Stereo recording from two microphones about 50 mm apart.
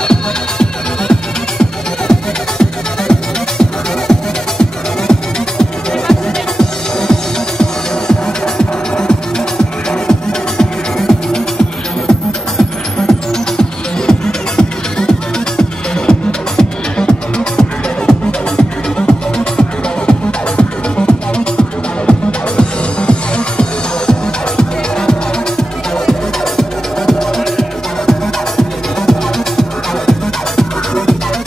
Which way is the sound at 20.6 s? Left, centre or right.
Left.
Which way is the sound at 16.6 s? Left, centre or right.
Centre.